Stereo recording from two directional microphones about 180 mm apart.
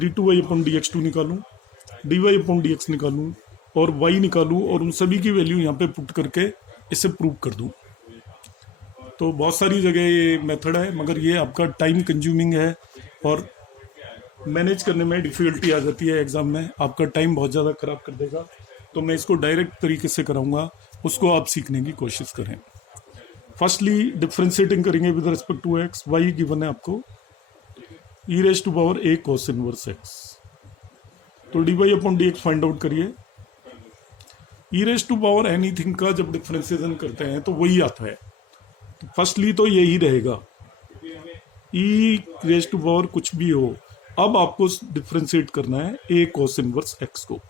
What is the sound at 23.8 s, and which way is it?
Speech, 40° left (ahead or behind).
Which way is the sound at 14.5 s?
70° left (ahead or behind).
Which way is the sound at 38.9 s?
35° left (ahead or behind).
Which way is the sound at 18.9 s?
75° left (ahead or behind).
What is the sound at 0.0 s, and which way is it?
Speech, 45° left (ahead or behind).